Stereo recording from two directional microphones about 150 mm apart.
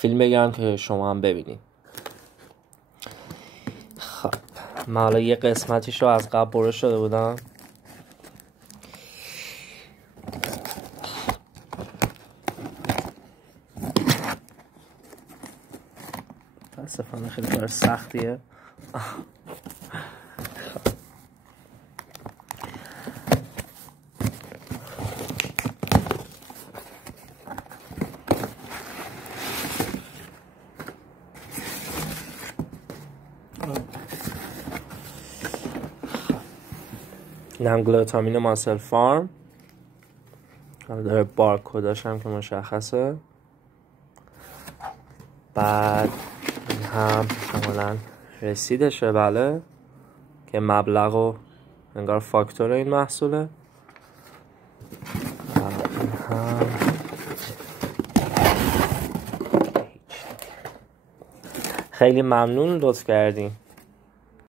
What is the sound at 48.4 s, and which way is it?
Speech, 15° right (ahead or behind).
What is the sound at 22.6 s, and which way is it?
Clip-clop, centre (ahead or behind).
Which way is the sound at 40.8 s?
20° right (ahead or behind).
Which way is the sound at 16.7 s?
10° left (ahead or behind).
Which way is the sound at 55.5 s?
15° right (ahead or behind).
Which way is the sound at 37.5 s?
15° right (ahead or behind).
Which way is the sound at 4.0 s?
25° right (ahead or behind).